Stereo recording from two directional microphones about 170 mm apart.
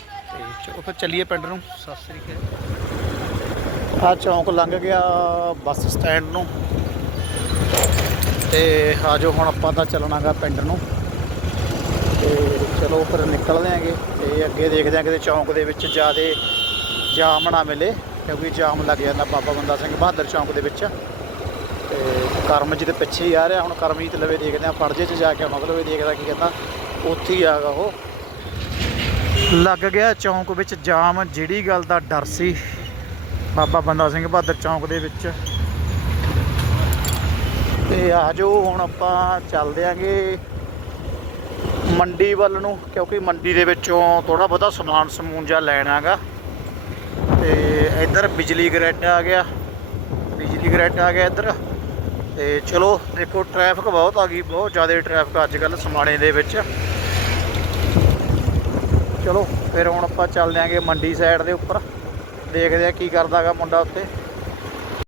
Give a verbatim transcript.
ਚਲੋ ਫਿਰ ਚੱਲੀਏ ਪਿੰਡ ਨੂੰ। ਸਤਿ ਸ੍ਰੀ ਅਕਾਲ। ਆਹ ਚੌਂਕ ਲੰਘ ਗਿਆ ਬੱਸ ਸਟੈਂਡ ਨੂੰ ਤੇ ਆ ਜਾਓ ਹੁਣ ਆਪਾਂ ਤਾਂ ਚੱਲਣਾ ਗਾ ਪਿੰਡ ਨੂੰ ਤੇ ਚਲੋ ਫਿਰ ਨਿਕਲਦੇ ਆਂਗੇ ਤੇ ਅੱਗੇ ਦੇਖਦੇ ਹਾਂ ਕਿਤੇ ਚੌਂਕ ਦੇ ਵਿੱਚ ਜ਼ਿਆਦਾ ਜਾਮ ਨਾ ਮਿਲੇ ਕਿਉਂਕਿ ਜਾਮ ਲੱਗ ਜਾਂਦਾ ਬਾਬਾ ਬੰਦਾ ਸਿੰਘ ਬਹਾਦਰ ਚੌਂਕ ਦੇ ਵਿੱਚ। ਤੇ ਕਰਮਜੀਤ ਪਿੱਛੇ ਹੀ ਆ ਰਿਹਾ, ਹੁਣ ਕਰਮਜੀਤ ਲਵੇ ਦੇਖਦੇ ਹਾਂ ਪੜਜੇ 'ਚ ਜਾ ਕੇ ਮਤਲਬ ਇਹ ਦੇਖਦਾ ਕੀ ਕਹਿੰਦਾ, ਉੱਥੇ ਹੀ ਆ ਗਾ ਉਹ। ਲੱਗ ਗਿਆ ਚੌਂਕ ਵਿੱਚ ਜਾਮ, ਜਿਹੜੀ ਗੱਲ ਦਾ ਡਰ ਸੀ ਬਾਬਾ ਬੰਦਾ ਸਿੰਘ ਬਹਾਦਰ ਚੌਂਕ ਦੇ ਵਿੱਚ। ਤੇ ਆ ਜਾਓ ਹੁਣ ਆਪਾਂ ਚੱਲਦੇ ਆਂਗੇ ਮੰਡੀ ਵੱਲ ਨੂੰ ਕਿਉਂਕਿ ਮੰਡੀ ਦੇ ਵਿੱਚੋਂ ਥੋੜ੍ਹਾ ਬਹੁਤਾ ਸਮਾਨ ਸਮੂਨ ਜਿਹਾ ਲੈਣਾ ਗਾ। ਤੇ ਇੱਧਰ ਬਿਜਲੀ ਗ੍ਰਿਡ ਆ ਗਿਆ, ਬਿਜਲੀ ਗ੍ਰਿਡ ਆ ਗਿਆ ਇੱਧਰ। ਤੇ ਚਲੋ ਦੇਖੋ ਟ੍ਰੈਫਿਕ ਬਹੁਤ ਆ ਗਈ, ਬਹੁਤ ਜ਼ਿਆਦਾ ਟ੍ਰੈਫਿਕ ਅੱਜ ਕੱਲ੍ਹ ਸਮਾਣੇ ਦੇ ਵਿੱਚ। ਚਲੋ ਫਿਰ ਹੁਣ ਆਪਾਂ ਚੱਲ ਦਿਆਂਗੇ ਮੰਡੀ ਸਾਈਡ ਦੇ ਉੱਪਰ, ਦੇਖਦੇ ਹਾਂ ਕੀ ਕਰਦਾ ਗਾ ਮੁੰਡਾ ਉੱਥੇ।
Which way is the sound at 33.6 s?
20° right (ahead or behind).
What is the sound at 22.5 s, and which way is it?
Speech, 20° right (ahead or behind).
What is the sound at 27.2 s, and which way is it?
Speech, 25° right (ahead or behind).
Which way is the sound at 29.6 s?
40° right (ahead or behind).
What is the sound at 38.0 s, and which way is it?
Speech, 35° right (ahead or behind).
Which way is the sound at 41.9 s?
35° right (ahead or behind).